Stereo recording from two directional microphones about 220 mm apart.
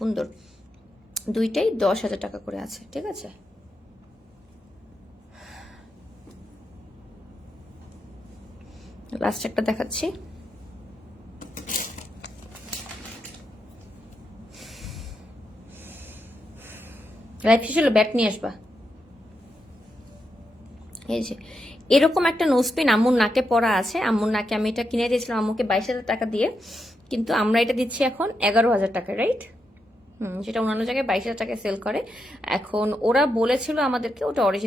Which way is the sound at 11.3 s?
35° left (ahead or behind).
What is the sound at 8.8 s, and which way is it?
Speech, centre (ahead or behind).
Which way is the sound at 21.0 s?
Centre (ahead or behind).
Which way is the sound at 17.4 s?
5° right (ahead or behind).